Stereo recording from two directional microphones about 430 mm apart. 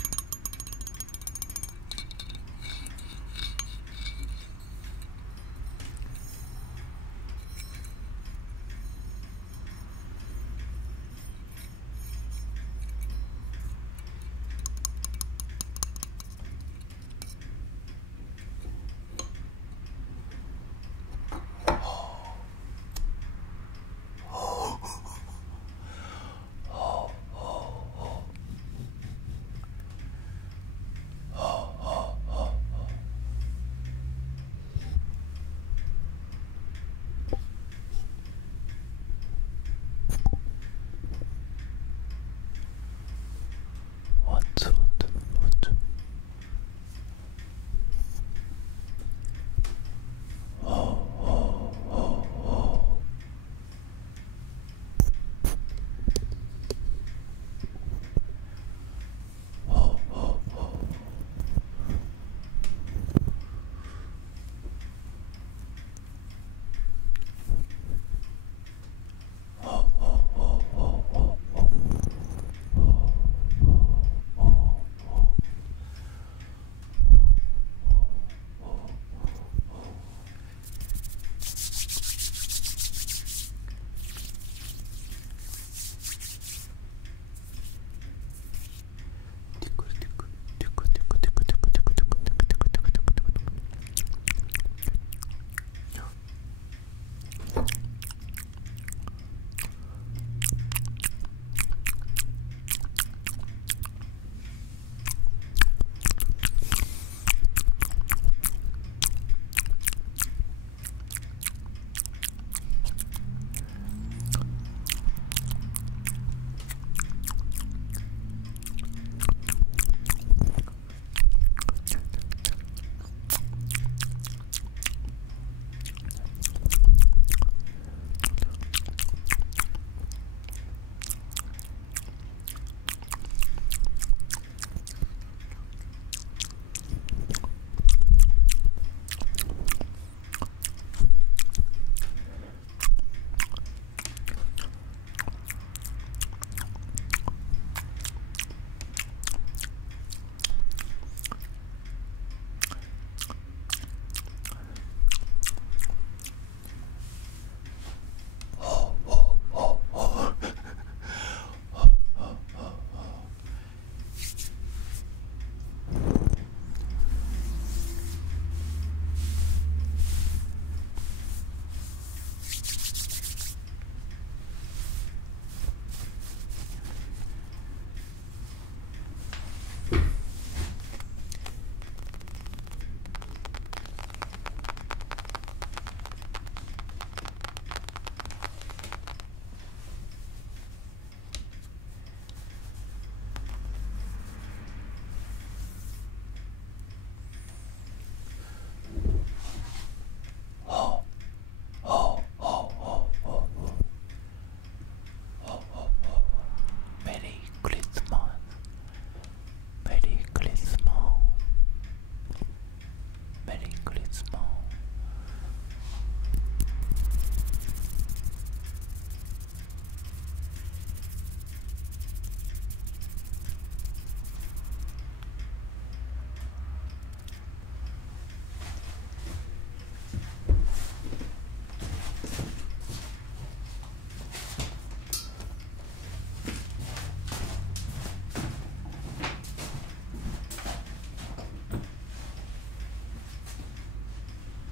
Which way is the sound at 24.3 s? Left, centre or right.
Centre.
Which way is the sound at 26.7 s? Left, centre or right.
Left.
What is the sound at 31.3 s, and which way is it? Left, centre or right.
Snort, right.